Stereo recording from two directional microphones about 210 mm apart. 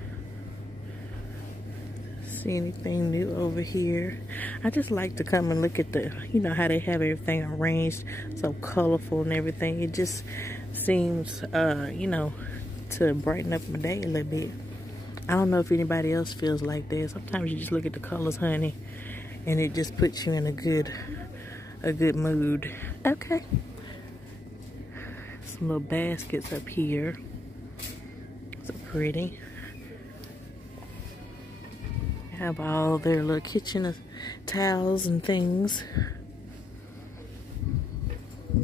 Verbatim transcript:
See anything new over here. I just like to come and look at the, you know, how they have everything arranged so colorful and everything. It just seems, uh, you know, to brighten up my day a little bit. I don't know if anybody else feels like that. Sometimes you just look at the colors, honey, and it just puts you in a good, a good mood. Okay. Some little baskets up here. So pretty. Have all their little kitchen towels and things.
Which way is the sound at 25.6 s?
10° left (ahead or behind).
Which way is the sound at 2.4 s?
15° left (ahead or behind).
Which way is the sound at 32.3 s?
10° left (ahead or behind).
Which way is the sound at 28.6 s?
10° left (ahead or behind).